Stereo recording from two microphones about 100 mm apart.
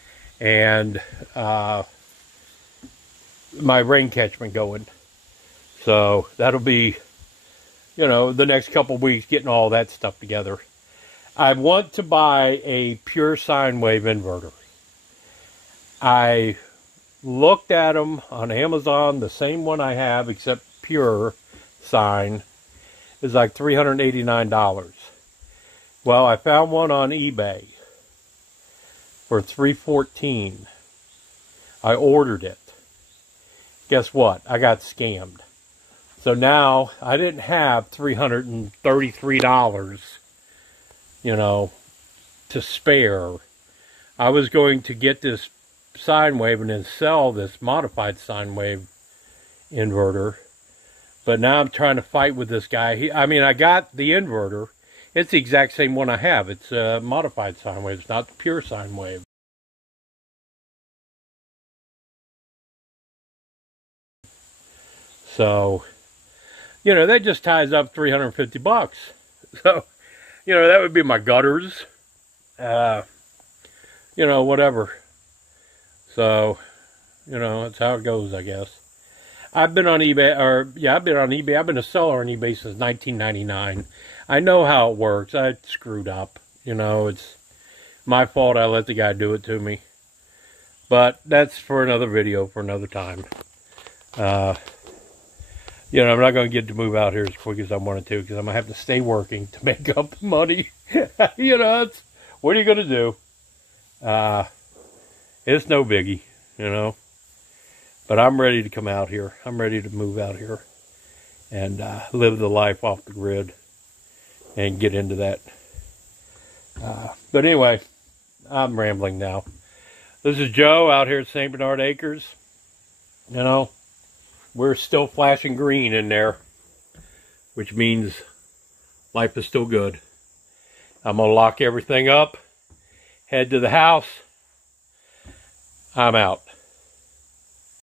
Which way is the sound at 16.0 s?
25° left (ahead or behind).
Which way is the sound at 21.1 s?
15° left (ahead or behind).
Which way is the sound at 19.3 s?
50° left (ahead or behind).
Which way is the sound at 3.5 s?
40° left (ahead or behind).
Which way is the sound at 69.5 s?
35° right (ahead or behind).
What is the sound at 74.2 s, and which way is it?
Speech, 50° right (ahead or behind).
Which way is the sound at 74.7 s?
30° right (ahead or behind).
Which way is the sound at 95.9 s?
15° left (ahead or behind).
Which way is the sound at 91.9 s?
30° right (ahead or behind).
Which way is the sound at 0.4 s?
25° left (ahead or behind).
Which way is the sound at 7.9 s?
40° left (ahead or behind).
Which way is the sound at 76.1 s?
40° right (ahead or behind).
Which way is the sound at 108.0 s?
15° left (ahead or behind).